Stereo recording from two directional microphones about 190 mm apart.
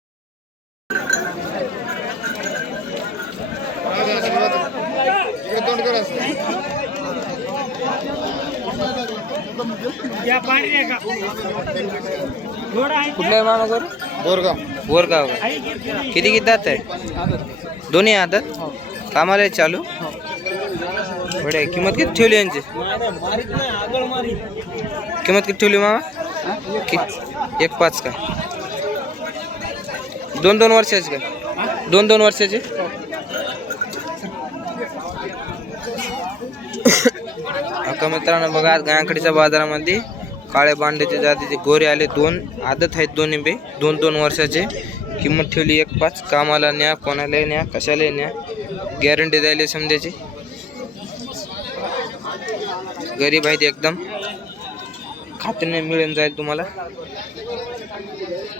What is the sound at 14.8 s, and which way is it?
A man's voice, 10° right (ahead or behind).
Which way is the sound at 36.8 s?
15° right (ahead or behind).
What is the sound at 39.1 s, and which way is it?
Speech, 10° right (ahead or behind).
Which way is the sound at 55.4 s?
15° right (ahead or behind).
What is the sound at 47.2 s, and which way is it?
Speech, 5° left (ahead or behind).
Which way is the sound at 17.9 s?
Centre (ahead or behind).